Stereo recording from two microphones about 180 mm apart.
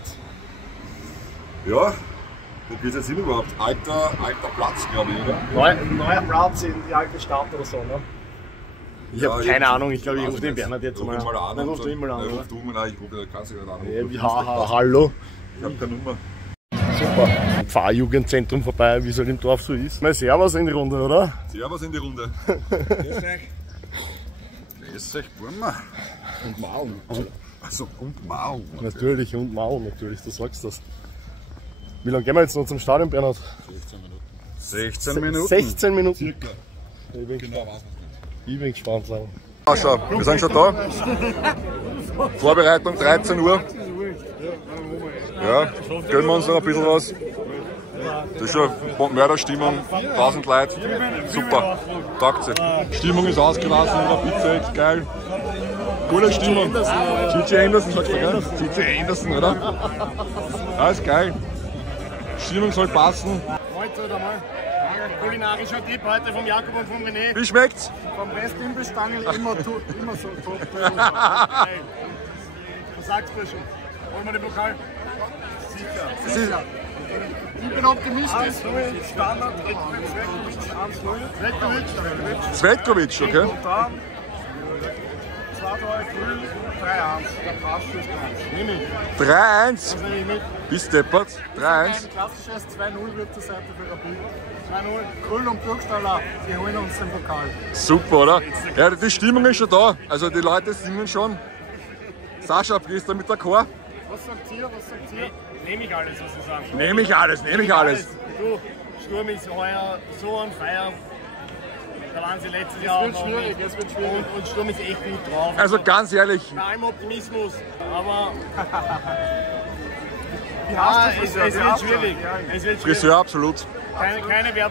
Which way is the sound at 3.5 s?
30° right (ahead or behind).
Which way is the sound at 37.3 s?
75° right (ahead or behind).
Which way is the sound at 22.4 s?
20° right (ahead or behind).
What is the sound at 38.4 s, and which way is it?
Speech, 25° right (ahead or behind).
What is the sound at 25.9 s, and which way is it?
Speech, 25° right (ahead or behind).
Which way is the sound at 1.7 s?
15° right (ahead or behind).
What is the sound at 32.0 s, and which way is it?
Speech, 20° right (ahead or behind).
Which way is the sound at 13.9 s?
Centre (ahead or behind).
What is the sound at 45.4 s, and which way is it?
A man's voice, 15° right (ahead or behind).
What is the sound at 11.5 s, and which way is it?
Speech, centre (ahead or behind).